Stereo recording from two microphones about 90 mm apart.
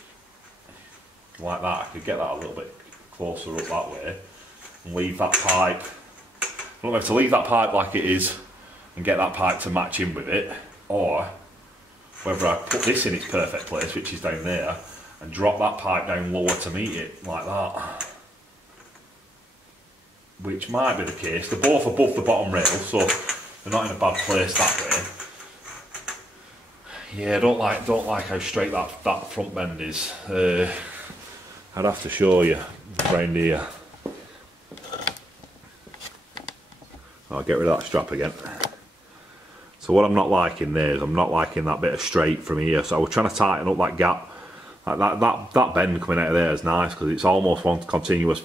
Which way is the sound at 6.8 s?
20° right (ahead or behind).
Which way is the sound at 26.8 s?
10° right (ahead or behind).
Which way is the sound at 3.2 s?
35° right (ahead or behind).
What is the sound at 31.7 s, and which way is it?
Speech, 35° right (ahead or behind).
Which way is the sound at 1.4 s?
15° right (ahead or behind).